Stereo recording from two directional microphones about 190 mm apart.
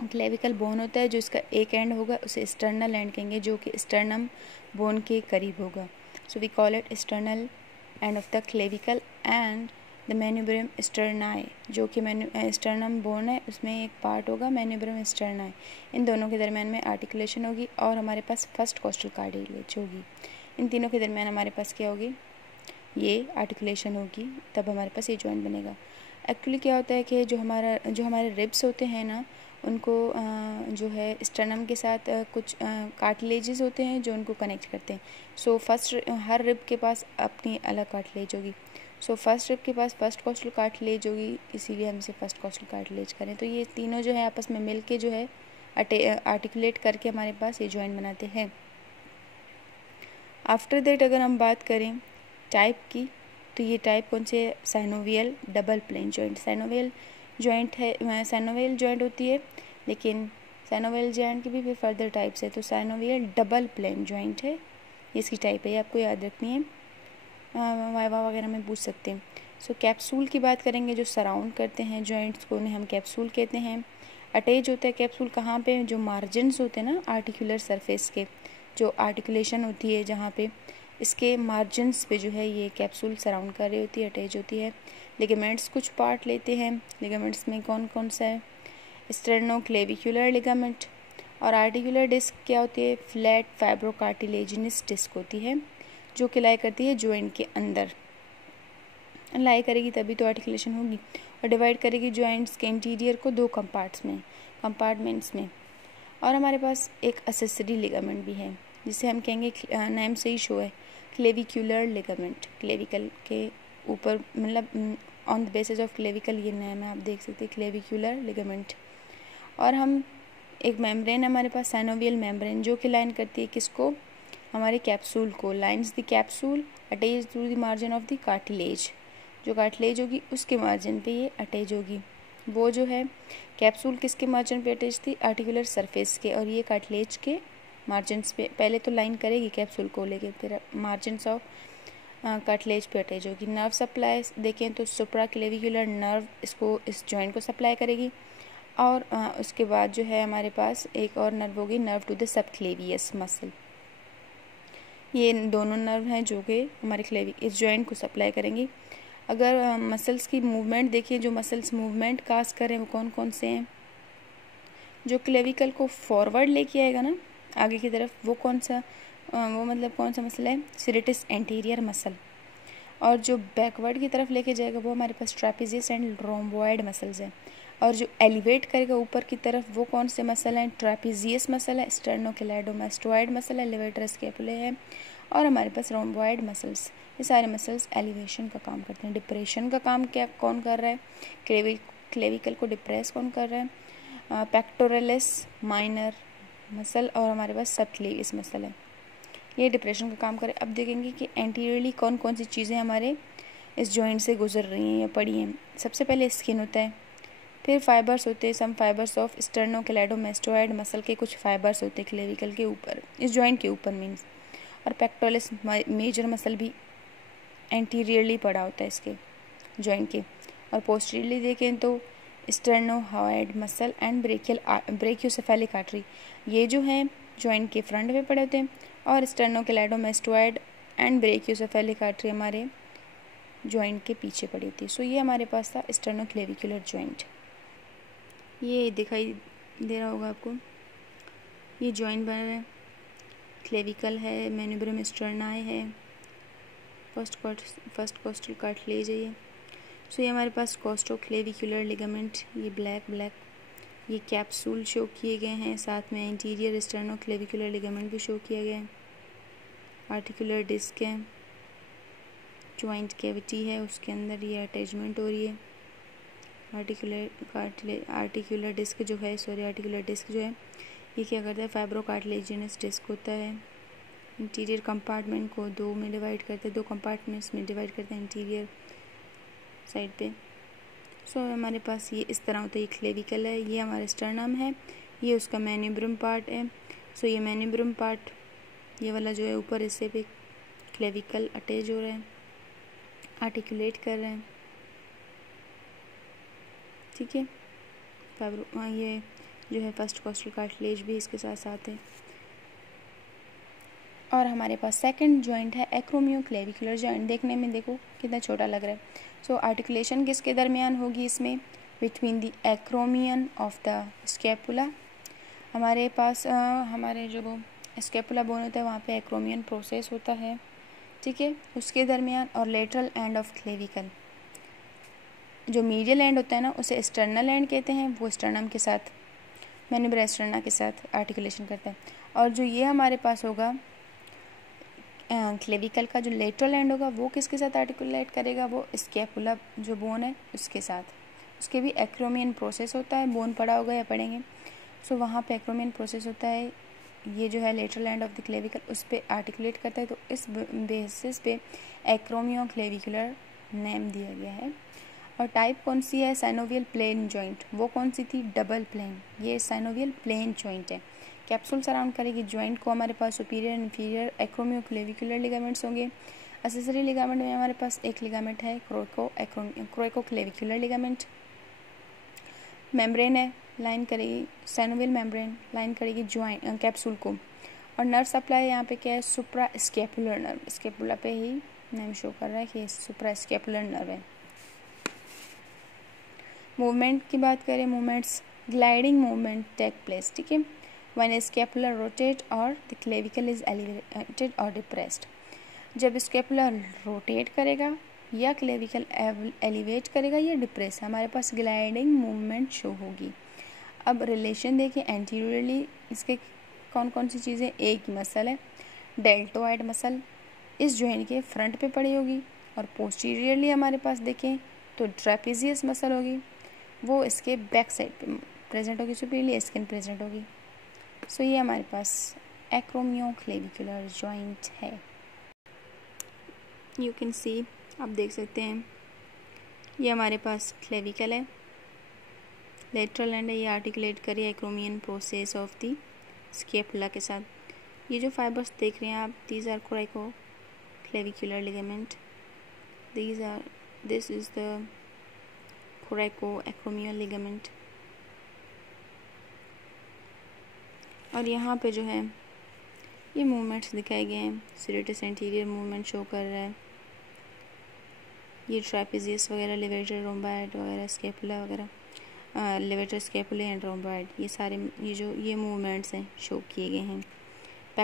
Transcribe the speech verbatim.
Clavicle bone होता है जो इसका एक एंड होगा उसे स्टर्नल एंड कहेंगे, जो कि स्टर्नम बोन के करीब होगा। So we call it sternal end of the clavicle and the मैन्यूब्रम स्टर्नाई, जो कि स्टर्नम बोन है उसमें एक पार्ट होगा मैन्यूब्रम स्टर्नाई। इन दोनों के दरमियान में आर्टिकुलेशन होगी और हमारे पास फर्स्ट कोस्टल कार्टिलेज होगी। इन तीनों के दरमियान हमारे पास क्या होगी, ये आर्टिकुलेशन होगी, तब हमारे पास ये जॉइंट बनेगा। एक्चुअली क्या होता है कि जो हमारा जो हमारे रिब्स होते हैं ना, उनको जो है स्टर्नम के साथ कुछ कार्टिलेजेस होते हैं जो उनको कनेक्ट करते हैं। सो फर्स्ट हर रिब के पास अपनी अलग कार्टिलेज होगी। सो फर्स्ट रिब के पास फर्स्ट कोस्टल कार्टिलेज होगी, इसीलिए हम इसे फर्स्ट कोस्टल कार्टिलेज करें। तो ये तीनों जो है आपस में मिल के जो है आर्टिकुलेट करके हमारे पास ये जॉइंट बनाते हैं। आफ्टर दैट अगर हम बात करें टाइप की, तो ये टाइप कौन से है, synovial double plane joint. Synovial joint है, साइनोवियल जॉइंट होती है, लेकिन साइनोवियल जॉइंट की भी फिर फर्दर टाइप्स है। तो साइनोवियल डबल प्लेन जॉइंट है, ये इसकी टाइप है, ये आपको याद रखनी है, वाइवा वगैरह में पूछ सकते हैं। सो कैप्सूल की बात करेंगे, जो सराउंड करते हैं जॉइंट्स को, उन्हें हम कैप्सूल कहते हैं। अटैच होता है कैप्सूल कहाँ पे, जो मार्जिन्स होते हैं ना आर्टिकुलर सरफेस के, जो आर्टिकुलेशन होती है जहाँ पे इसके मार्जिन्स पे जो है ये कैप्सूल सराउंड कर रही होती है, अटैच होती है। लिगामेंट्स कुछ पार्ट लेते हैं, लिगामेंट्स में कौन कौन सा है, स्टेर्नोक्लेविकुलर लिगामेंट। और आर्टिकुलर डिस्क क्या होती है, फ्लैट फाइब्रोकार्टिलेजिनस डिस्क होती है, जो कि लाई करती है जॉइंट के अंदर, लाई करेगी तभी तो आर्टिकुलेशन होगी। और डिवाइड करेगी जॉइंट्स के इंटीरियर को दो कंपार्ट्स में कंपार्टमेंट्स में। और हमारे पास एक असेसरी लिगामेंट भी है, जिसे हम कहेंगे, नाम से ही शो है, क्लेविकुलर लिगामेंट। क्लेविकल के ऊपर मतलब on the basis of clavicle ये नाम है, आप देख सकते हैं क्लेविकुलर लिगामेंट। और हम एक मेम्ब्रेन हमारे पास साइनोवियल मेम्ब्रेन, जो कि लाइन करती है किसको, हमारे कैप्सूल को। Lines the capsule attach through the margin of the cartilage, जो कार्टिलेज होगी उसके मार्जिन पे ये अटैच होगी। वो जो है कैप्सूल किसके मार्जिन पे अटैच थी, आर्टिकुलर सरफेस के, और ये कार्टिलेज के मार्जिन्स पे पहले तो लाइन करेगी कैप्सूल को, लेकिन फिर मार्जिन्स ऑफ कार्टिलेज पे अटैच होगी। नर्व सप्लाई देखें तो सुप्रा क्लेविकुलर नर्व इसको इस जॉइंट को सप्लाई करेगी। और आ, उसके बाद जो है हमारे पास एक और नर्व होगी, nerve to the subclavius muscle. ये दोनों नर्व हैं जो कि हमारे क्लेवी इस जॉइंट को सप्लाई करेंगी। अगर मसल्स की मूवमेंट देखिए, जो मसल्स मूवमेंट काज करें वो कौन कौन से हैं, जो क्लेविकल को फॉरवर्ड लेके आएगा ना आगे की तरफ, वो कौन सा वो मतलब कौन सा मसल है, सीरेटस एंटीरियर मसल। और जो बैकवर्ड की तरफ लेके जाएगा वो हमारे पास ट्रापेजियस एंड रोम्बॉइड मसल्स हैं। और जो एलिवेट करेगा ऊपर की तरफ वो कौन से मसल हैं, ट्रापेजियस मसल है, स्टर्नोक्लेडोमास्टोइड मसल है, लेवेटर स्कैपुले है, और हमारे पास रोम्बॉइड मसल्स। ये सारे मसल्स एलिवेशन का काम करते हैं। डिप्रेशन का काम क्या कौन कर रहा है, क्लेवी क्लेविकल को डिप्रेस कौन कर रहा है, पेक्टोरलिस माइनर मसल, और हमारे पास सबक्लेवियस मसल है, ये डिप्रेशन का काम करे। अब देखेंगे कि एंटीरियरली कौन कौन सी चीज़ें हमारे इस जॉइंट से गुजर रही हैं या पड़ी हैं। सबसे पहले स्किन होता है, फिर फाइबर्स होते हैं, सम फाइबर्स ऑफ स्टर्नोक्लेडोमास्टोइड मसल के कुछ फाइबर्स होते हैं क्लेविकल के ऊपर, इस जॉइंट के ऊपर मीन्स। और पेक्टोरलिस मेजर मसल भी एंटीरियरली पड़ा होता है इसके जॉइंट के। और पोस्टीरियरली देखें तो स्टर्नोहॉइड muscle and brachial brachiocephalic artery, ये जो हैं जॉइंट के फ्रंट में पड़े होते हैं। और स्टर्नोक्लेडोमास्टोइड एंड ब्रेकियोसेफेलिक आर्टरी हमारे जॉइंट के पीछे पड़ी होती है। सो ये हमारे पास था स्टर्नोक्लेविकुलर जॉइंट। ये दिखाई दे रहा होगा आपको, ये जॉइंट बन रहा है, क्लेविकल है, मैन्यूब्रम स्टर्नाई है, फर्स्ट फर्स्ट कोस्टल कार्टिलेज है ये। सो ये हमारे पास कोस्टोक्लेविकुलर लिगामेंट, ये ब्लैक ब्लैक ये कैप्सूल शो किए गए हैं, साथ में इंटीरियर स्टर्नोक्लेविकुलर लिगामेंट भी शो किया गया है, आर्टिकुलर डिस्क है, जॉइंट कैविटी है, उसके अंदर ये अटैचमेंट हो रही है, आर्टिकुलर कार्टिलेज आर्टिकुलर डिस्क जो है सॉरी आर्टिकुलर डिस्क जो है ये क्या करता है, फाइब्रो कार्टिलेजिनस डिस्क होता है। इंटीरियर कंपार्टमेंट को दो में डिवाइड करते हैं, दो कंपार्टमेंट्स में डिवाइड करते हैं इंटीरियर साइड पे। सो so, हमारे पास ये इस तरह होता है, ये क्लेविकल है, ये हमारा स्टर्नम है, ये उसका मैन्यूब्रम पार्ट है। सो so, ये मैन्यूब्रम पार्ट ये वाला जो है ऊपर इससे पे क्लेविकल अटैच हो रहा है, आर्टिकुलेट कर रहे हैं, ठीक है। फाइब्रो ये जो है फर्स्ट कोस्टल कार्टिलेज भी इसके साथ साथ है। और हमारे पास सेकंड जॉइंट है एक्रोमियोक्लेविकुलर जॉइंट। देखने में देखो कितना छोटा लग रहा है। सो so, आर्टिकुलेशन किसके दरमियान होगी इसमें, between the acromion of the scapula. हमारे पास आ, हमारे जो वो स्कैपुला बोन होता है वहाँ पे एक्रोमियन प्रोसेस होता है, ठीक है, उसके दरमियान, और लेटरल एंड ऑफ क्लेविकल। जो मीडियल एंड होता है ना उसे एक्सटर्नल एंड कहते हैं, वो स्टर्नम के साथ मैन्यूब्रा स्टर्ना के साथ आर्टिकुलेशन करता है। और जो ये हमारे पास होगा क्लेविकल का जो लेटरल एंड होगा वो किसके साथ आर्टिकुलेट करेगा, वो स्कैपुला जो बोन है उसके साथ। उसके भी एक्रोमियन प्रोसेस होता है, बोन पड़ा होगा या पढ़ेंगे। सो so, वहाँ पे एक्रोमियन प्रोसेस होता है, ये जो है lateral end of the clavicle उस पर आर्टिकुलेट करता है। तो इस बेसिस पे एक्रोमियोक्लेविकुलर नेम दिया गया है। और टाइप कौन सी है, साइनोवियल प्लेन जॉइंट। वो कौन सी थी, डबल प्लेन, ये साइनोवियल प्लेन जॉइंट है। कैप्सूल सराउंड करेगी जॉइंट को। हमारे पास सुपीरियर इन्फीरियर एक्रोमियोक्लेविकुलर लिगामेंट्स होंगे। एक्सेसरी लिगामेंट में हमारे पास एक लिगामेंट है क्रोको क्रोकोक्लेविकुलर लिगामेंट। मेम्ब्रेन है, लाइन करेगी साइनोवियल मेम्ब्रेन, लाइन करेगी जॉइंट कैप्सूल को। और नर्व सप्लाई यहाँ पे क्या है, सुप्रा स्कैपुलर नर्व। स्कैपुला पे ही नेम शो कर रहा है कि सुप्रा स्कैपुलर नर्व है। मूवमेंट की बात करें, movements gliding movement take place, ठीक है, when scapular rotate और the clavicle is elevated or depressed। जब स्कैपुलर रोटेट करेगा या क्लेविकल एलिवेट करेगा या डिप्रेस, हमारे पास ग्लाइडिंग मूवमेंट शो होगी। अब रिलेशन देखिए, एंटीरियरली इसके कौन कौन सी चीज़ें, एक मसल है डेल्टोइड मसल, इस जॉइंट के फ्रंट पे पड़ी होगी। और पोस्टीरियरली हमारे पास देखें तो ट्रेपेजियस मसल होगी, वो इसके बैक साइड पे प्रेजेंट होगी, सुपीरियरली स्किन प्रेजेंट होगी। सो so, ये हमारे पास एक्रोमियोक्लेविकुलर जॉइंट है। यू कैन सी, आप देख सकते हैं, ये हमारे पास क्लेविकल है, लेटरल एंड है, ये आर्टिकुलेट करिए acromion process of the scapula के साथ। ये जो फाइबर्स देख रहे हैं आप, these are कोरेकोक्लेविकुलर ligament, these are this is the कोरेको acromial ligament. और यहाँ पे जो है ये मूवमेंट्स दिखाए गए हैं, सीरेटस एंटीरियर मूवमेंट शो कर रहा है, ये ट्रेपेजियस वगैरह, लेवेटर रोम्बाइड वगैरह, स्कैपुला वगैरह, लेवेटर स्कैपुला एंड रोम्बाइड, ये सारे ये जो ये मूवमेंट्स हैं शो किए गए हैं।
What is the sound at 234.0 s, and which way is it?
Speech, 25° left (ahead or behind).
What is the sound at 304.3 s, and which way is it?
Speech, 20° left (ahead or behind).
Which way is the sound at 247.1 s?
20° left (ahead or behind).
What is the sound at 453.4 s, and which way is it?
A woman's voice, 15° left (ahead or behind).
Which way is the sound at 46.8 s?
25° left (ahead or behind).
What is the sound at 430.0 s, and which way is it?
Speech, 20° left (ahead or behind).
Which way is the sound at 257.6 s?
15° left (ahead or behind).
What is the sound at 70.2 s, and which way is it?
Speech, 25° left (ahead or behind).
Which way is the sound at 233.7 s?
25° left (ahead or behind).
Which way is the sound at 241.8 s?
20° left (ahead or behind).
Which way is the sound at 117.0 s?
25° left (ahead or behind).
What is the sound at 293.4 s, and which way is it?
Speech, 15° left (ahead or behind).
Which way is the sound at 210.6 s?
25° left (ahead or behind).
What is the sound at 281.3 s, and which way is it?
Speech, 15° left (ahead or behind).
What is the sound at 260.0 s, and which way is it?
Speech, 20° left (ahead or behind).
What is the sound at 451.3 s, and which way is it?
A woman's voice, 20° left (ahead or behind).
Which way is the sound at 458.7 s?
20° left (ahead or behind).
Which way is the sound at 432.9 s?
20° left (ahead or behind).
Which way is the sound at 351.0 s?
15° left (ahead or behind).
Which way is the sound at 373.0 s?
20° left (ahead or behind).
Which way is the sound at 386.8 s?
15° left (ahead or behind).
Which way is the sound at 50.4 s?
25° left (ahead or behind).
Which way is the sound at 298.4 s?
15° left (ahead or behind).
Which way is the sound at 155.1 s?
25° left (ahead or behind).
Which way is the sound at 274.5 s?
15° left (ahead or behind).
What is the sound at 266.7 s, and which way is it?
Speech, 20° left (ahead or behind).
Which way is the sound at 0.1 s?
25° left (ahead or behind).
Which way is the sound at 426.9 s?
15° left (ahead or behind).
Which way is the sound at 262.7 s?
15° left (ahead or behind).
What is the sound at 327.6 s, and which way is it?
A woman's voice, 20° left (ahead or behind).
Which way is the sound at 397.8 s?
20° left (ahead or behind).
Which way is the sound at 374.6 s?
20° left (ahead or behind).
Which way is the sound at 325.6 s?
15° left (ahead or behind).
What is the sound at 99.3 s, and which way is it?
A woman's voice, 25° left (ahead or behind).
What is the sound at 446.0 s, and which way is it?
A woman's voice, 15° left (ahead or behind).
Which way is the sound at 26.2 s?
25° left (ahead or behind).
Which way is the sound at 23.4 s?
25° left (ahead or behind).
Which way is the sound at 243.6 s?
20° left (ahead or behind).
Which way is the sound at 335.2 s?
20° left (ahead or behind).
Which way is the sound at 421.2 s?
15° left (ahead or behind).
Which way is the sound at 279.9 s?
15° left (ahead or behind).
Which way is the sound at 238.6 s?
20° left (ahead or behind).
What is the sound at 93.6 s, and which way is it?
A woman's voice, 25° left (ahead or behind).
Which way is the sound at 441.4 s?
20° left (ahead or behind).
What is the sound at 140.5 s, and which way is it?
Speech, 25° left (ahead or behind).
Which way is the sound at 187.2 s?
20° left (ahead or behind).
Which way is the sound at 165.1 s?
25° left (ahead or behind).